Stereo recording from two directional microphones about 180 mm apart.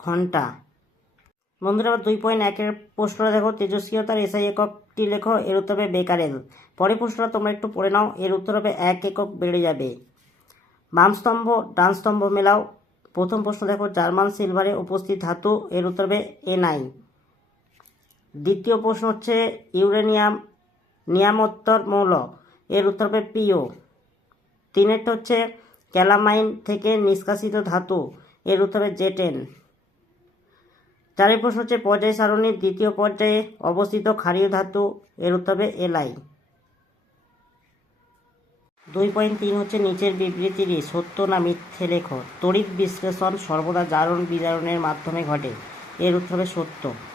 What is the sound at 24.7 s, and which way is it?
Speech, 20° left (ahead or behind).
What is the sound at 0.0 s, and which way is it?
Speech, 20° left (ahead or behind).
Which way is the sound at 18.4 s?
20° left (ahead or behind).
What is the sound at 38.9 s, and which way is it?
Speech, 15° left (ahead or behind).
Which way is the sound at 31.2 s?
20° left (ahead or behind).